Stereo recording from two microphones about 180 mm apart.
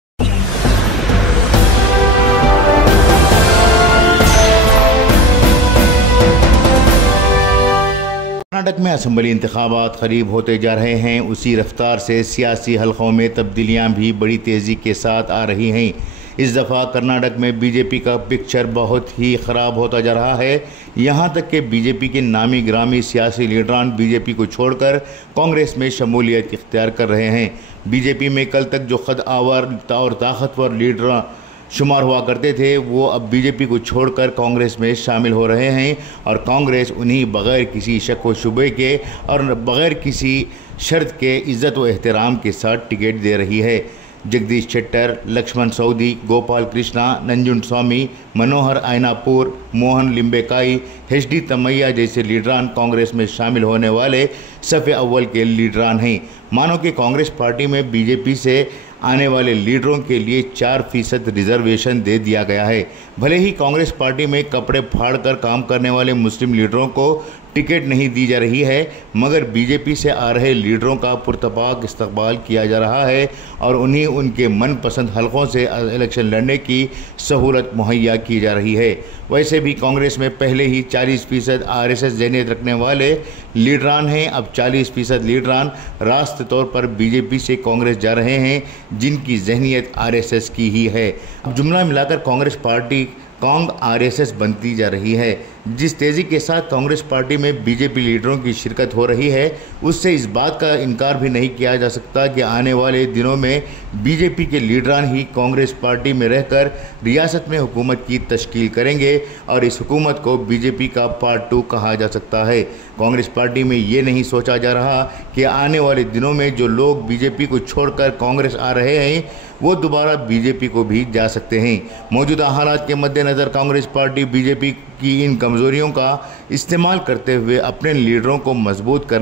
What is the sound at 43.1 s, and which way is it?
Speech, 50° right (ahead or behind).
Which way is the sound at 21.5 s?
50° right (ahead or behind).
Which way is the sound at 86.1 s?
55° right (ahead or behind).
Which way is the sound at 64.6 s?
55° right (ahead or behind).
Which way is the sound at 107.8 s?
50° right (ahead or behind).